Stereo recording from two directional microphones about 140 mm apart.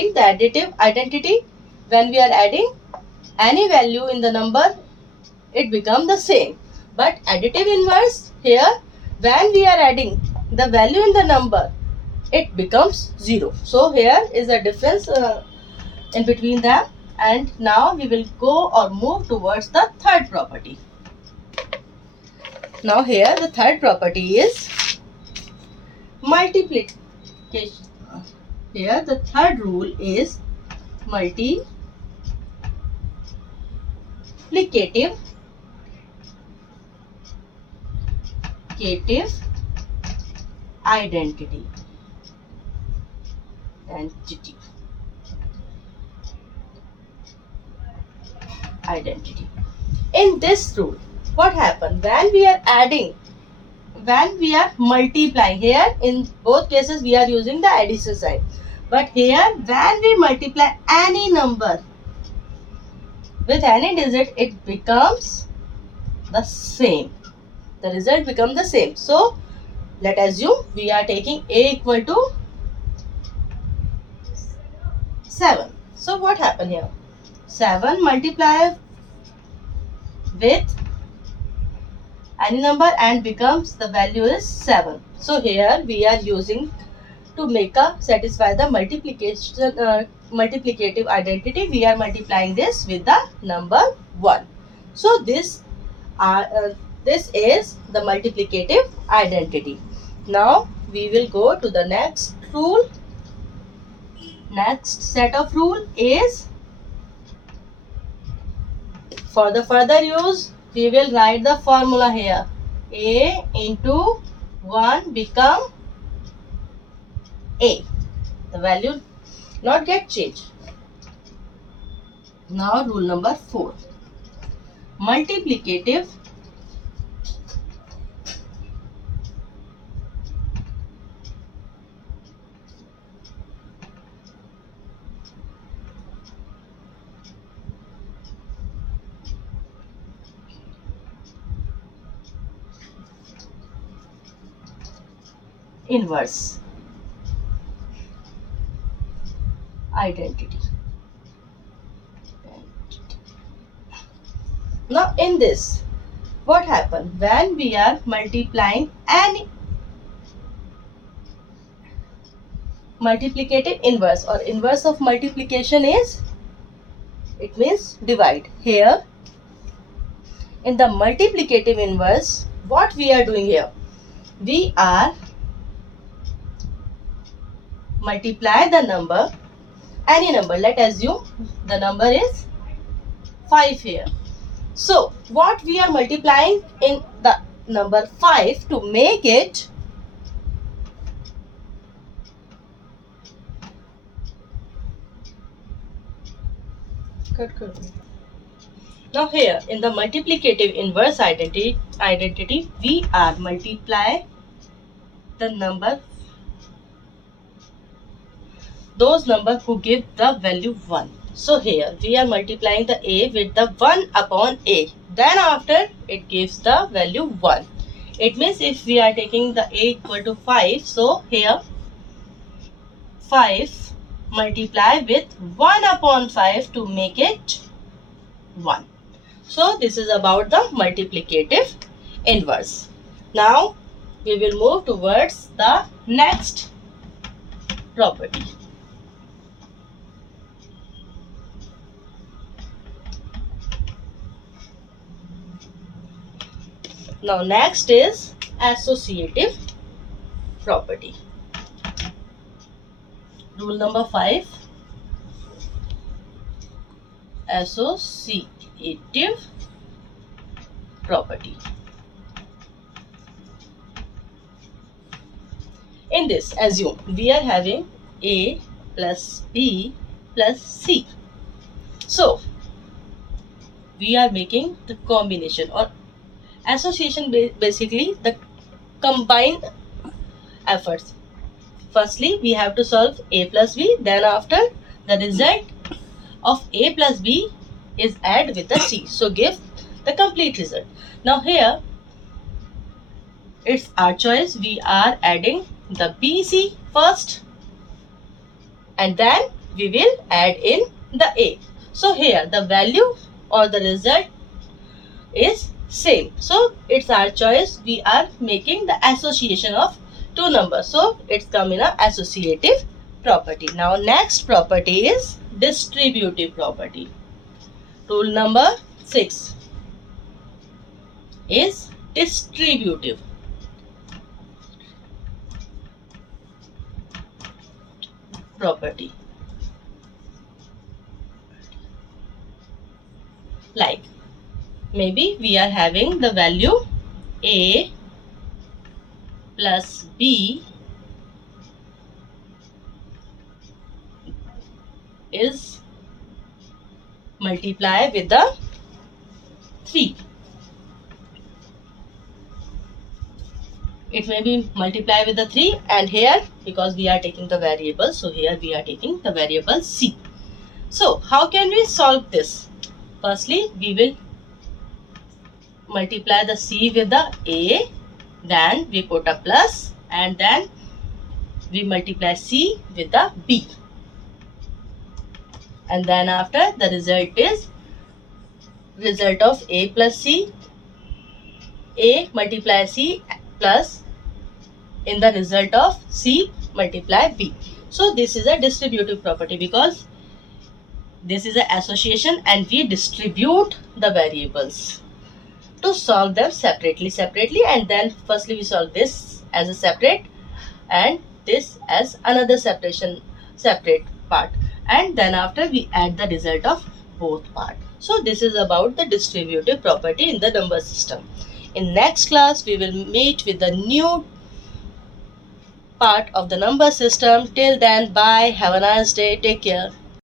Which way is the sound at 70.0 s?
20° right (ahead or behind).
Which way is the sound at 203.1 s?
Centre (ahead or behind).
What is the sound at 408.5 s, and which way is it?
A woman's voice, 15° right (ahead or behind).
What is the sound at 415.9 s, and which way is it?
A woman's voice, 25° right (ahead or behind).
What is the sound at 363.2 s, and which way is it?
A woman's voice, 15° right (ahead or behind).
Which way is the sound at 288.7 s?
Centre (ahead or behind).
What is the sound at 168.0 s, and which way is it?
A woman's voice, 30° right (ahead or behind).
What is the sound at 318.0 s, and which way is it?
Speech, 15° right (ahead or behind).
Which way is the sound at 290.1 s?
15° right (ahead or behind).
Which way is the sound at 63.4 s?
5° right (ahead or behind).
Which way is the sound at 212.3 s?
15° right (ahead or behind).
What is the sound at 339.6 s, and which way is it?
A woman's voice, 10° right (ahead or behind).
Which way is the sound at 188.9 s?
35° right (ahead or behind).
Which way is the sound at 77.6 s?
10° right (ahead or behind).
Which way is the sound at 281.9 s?
5° right (ahead or behind).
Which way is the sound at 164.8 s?
40° right (ahead or behind).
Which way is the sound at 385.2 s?
15° right (ahead or behind).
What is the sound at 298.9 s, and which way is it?
A woman's voice, 15° right (ahead or behind).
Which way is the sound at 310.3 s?
15° right (ahead or behind).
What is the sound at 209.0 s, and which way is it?
A woman's voice, 15° right (ahead or behind).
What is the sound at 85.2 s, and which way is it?
A woman's voice, 15° right (ahead or behind).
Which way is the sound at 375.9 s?
10° right (ahead or behind).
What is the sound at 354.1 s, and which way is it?
A woman's voice, 15° right (ahead or behind).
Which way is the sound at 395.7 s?
15° right (ahead or behind).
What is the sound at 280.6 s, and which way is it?
A woman's voice, 20° right (ahead or behind).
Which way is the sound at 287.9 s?
15° right (ahead or behind).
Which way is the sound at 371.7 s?
15° right (ahead or behind).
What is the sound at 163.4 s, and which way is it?
A woman's voice, 5° right (ahead or behind).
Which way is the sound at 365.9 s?
10° right (ahead or behind).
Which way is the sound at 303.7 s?
15° right (ahead or behind).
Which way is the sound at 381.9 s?
10° right (ahead or behind).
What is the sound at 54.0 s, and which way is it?
A woman's voice, 20° right (ahead or behind).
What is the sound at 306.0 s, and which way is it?
A woman's voice, 15° right (ahead or behind).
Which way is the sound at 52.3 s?
40° right (ahead or behind).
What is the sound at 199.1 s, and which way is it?
A woman's voice, 15° right (ahead or behind).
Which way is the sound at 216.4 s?
15° right (ahead or behind).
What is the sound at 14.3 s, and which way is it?
A woman's voice, 45° right (ahead or behind).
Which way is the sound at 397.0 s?
15° right (ahead or behind).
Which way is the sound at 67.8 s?
30° right (ahead or behind).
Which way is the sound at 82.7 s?
5° right (ahead or behind).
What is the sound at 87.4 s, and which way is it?
A woman's voice, 15° right (ahead or behind).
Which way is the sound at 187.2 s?
20° right (ahead or behind).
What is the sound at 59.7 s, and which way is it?
A woman's voice, 5° right (ahead or behind).